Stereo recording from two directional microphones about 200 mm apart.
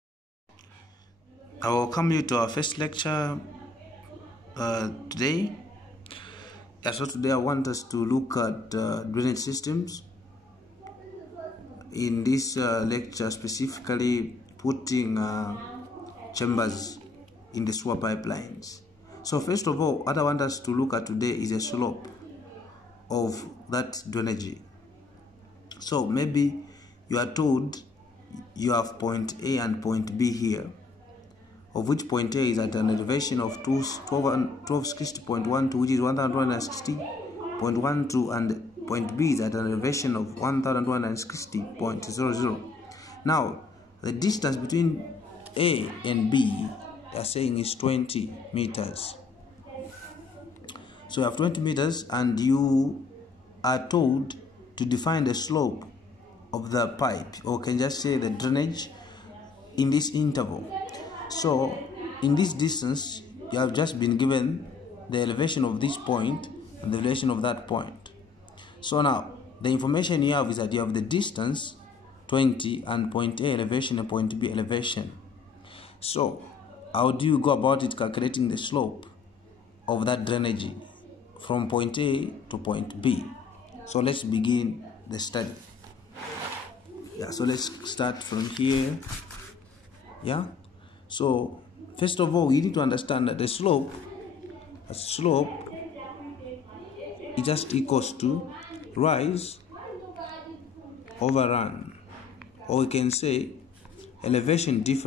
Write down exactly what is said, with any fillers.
I welcome you to our first lecture uh, today. Yeah, so today I want us to look at uh, drainage systems. In this uh, lecture, specifically putting uh, chambers in the sewer pipelines. So first of all, what I want us to look at today is a slope of that drainage. So maybe you are told you have point A and point B here, of which point A is at an elevation of twelve sixty point one two, which is one thousand two hundred sixty point one two, and point B is at an elevation of one thousand two hundred sixty point zero zero. Now, the distance between A and B, they are saying, is twenty meters. So you have twenty meters, and you are told to define the slope of the pipe, or can just say the drainage in this interval. So in this distance, you have just been given the elevation of this point and the elevation of that point. So now the information you have is that you have the distance twenty and point A elevation and point B elevation. So how do you go about it, calculating the slope of that drainage from point A to point B? So let's begin the study. Yeah, so let's start from here. Yeah. So first of all, we need to understand that the slope, a slope is just equals to rise over run, or we can say elevation difference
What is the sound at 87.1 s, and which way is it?
Speech, 20° left (ahead or behind).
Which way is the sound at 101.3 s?
30° left (ahead or behind).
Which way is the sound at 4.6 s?
20° left (ahead or behind).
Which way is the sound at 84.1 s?
25° left (ahead or behind).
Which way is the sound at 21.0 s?
20° left (ahead or behind).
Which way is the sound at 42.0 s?
15° left (ahead or behind).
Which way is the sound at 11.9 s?
15° left (ahead or behind).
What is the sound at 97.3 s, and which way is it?
Speech, 30° left (ahead or behind).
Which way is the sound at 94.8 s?
30° left (ahead or behind).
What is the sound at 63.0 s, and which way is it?
A man's voice, 20° left (ahead or behind).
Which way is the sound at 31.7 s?
20° left (ahead or behind).